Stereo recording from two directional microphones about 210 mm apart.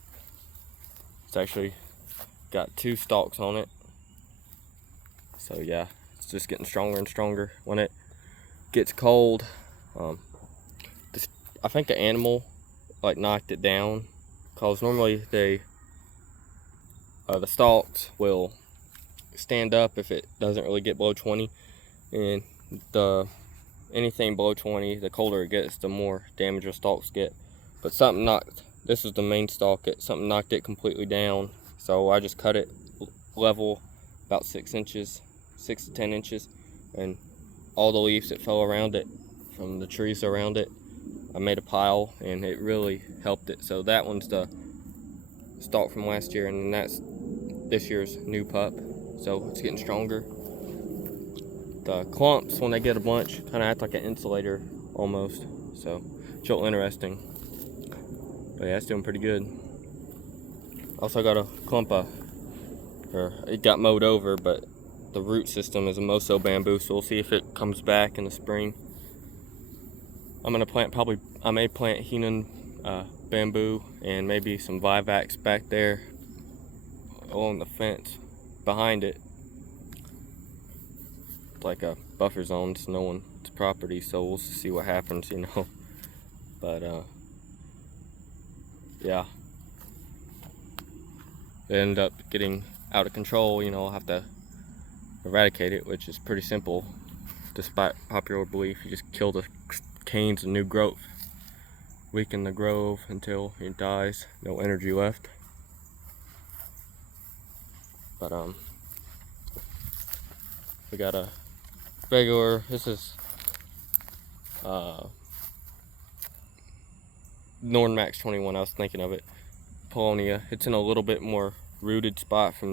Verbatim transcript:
It's actually got two stalks on it. So yeah, it's just getting stronger and stronger. When it gets cold, um, this, I think the animal like knocked it down, because normally they uh, the stalks will stand up if it doesn't really get below twenty, and the anything below twenty, the colder it gets, the more damage the stalks get. But something knocked, this is the main stalk, it something knocked it completely down, so I just cut it level about six inches, six to ten inches, and all the leaves that fell around it from the trees around it, I made a pile, and it really helped it. So that one's the stalk from last year, and that's this year's new pup. So it's getting stronger. The clumps, when they get a bunch, kind of act like an insulator almost. So it's real interesting. But yeah, it's doing pretty good. Also got a clump of, or it got mowed over, but the root system is a Moso bamboo, so we'll see if it comes back in the spring. I'm gonna plant probably, I may plant Henan uh, bamboo and maybe some Vivax back there along the fence behind it. It's like a buffer zone, it's no one's property, so we'll see what happens, you know. But uh, yeah, it ended up getting out of control, you know. I'll have to eradicate it, which is pretty simple despite popular belief. You just kill the canes and new growth, weaken the grove until it dies, no energy left. But um we got a regular, this is uh Norn Max twenty-one, I was thinking of it, Paulownia. It's in a little bit more rooted spot from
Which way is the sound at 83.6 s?
30° right (ahead or behind).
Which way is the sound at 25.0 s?
10° right (ahead or behind).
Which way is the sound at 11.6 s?
5° left (ahead or behind).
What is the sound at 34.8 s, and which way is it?
Speech, 15° right (ahead or behind).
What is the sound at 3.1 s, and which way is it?
Speech, 15° right (ahead or behind).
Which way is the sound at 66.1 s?
20° right (ahead or behind).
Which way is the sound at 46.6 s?
5° right (ahead or behind).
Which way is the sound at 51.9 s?
5° left (ahead or behind).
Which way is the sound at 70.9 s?
Centre (ahead or behind).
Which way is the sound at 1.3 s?
5° right (ahead or behind).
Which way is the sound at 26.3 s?
10° left (ahead or behind).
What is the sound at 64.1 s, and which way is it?
Speech, 20° right (ahead or behind).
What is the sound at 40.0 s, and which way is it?
Speech, centre (ahead or behind).